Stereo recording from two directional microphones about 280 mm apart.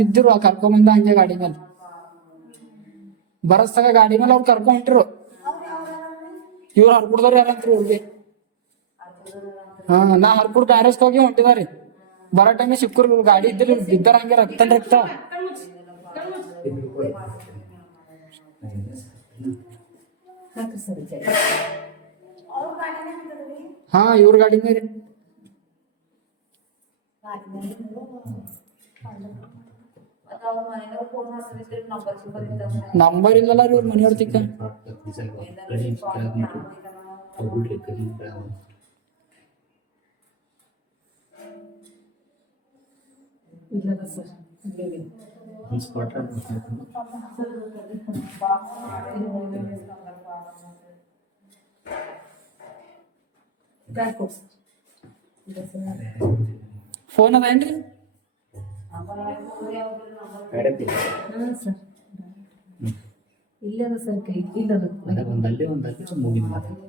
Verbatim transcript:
ಇದ್ರು ಕರ್ಕೊಂಡ್ ಬಂದ ಹಂಗೆ ಗಾಡಿ ಮೇಲೆ ಬರಸ್ತಾಗ ಗಾಡಿ ಮೇಲೆ ಅವ್ರು ಕರ್ಕೊಂಡ್ ಹೊಂಟಿರು. ಇವ್ರು ಹರ್ಕುಡ್ದವ್ರು ಯಾರಂತ್ರಿ ಇವ್ರಿಗೆ? ಹಾ ನಾ ಹರ್ಕುಡ್ ಬ್ಯಾರೇಜ್ ಹೋಗಿ ಹೊಂಟಿದಾರಿ. ಬರೋ ಟೈಮ್ ಸಿಕ್ಕರು ಗಾಡಿ ಇದ್ರಿ ಇದ್ದಾರ ಹಂಗೆ ರಕ್ತ ರಕ್ತ ಹಾ ಇವ್ರ ಗಾಡಿನೇ ರೀ. ನಂಬರ್ ಇಲ್ಲಲ್ಲ ರೀ ಇವ್ರ ಮನೆಯವ್ರ ತಿಕ್ಕ. ಫೋನ್ ಅದೇನ್ರಿ? ಇಲ್ಲ ಸರ್ ಕೈ ಇಲ್ಲ ಒಂದಲ್ಲಿ ಒಂದಲ್ಲಿ ಮೂಗಿನ ಮಾತು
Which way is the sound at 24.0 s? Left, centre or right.
Right.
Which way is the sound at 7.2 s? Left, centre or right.
Right.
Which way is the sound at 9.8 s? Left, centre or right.
Right.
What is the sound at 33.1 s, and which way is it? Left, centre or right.
A man's voice, right.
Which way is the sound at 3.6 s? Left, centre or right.
Right.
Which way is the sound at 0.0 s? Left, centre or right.
Right.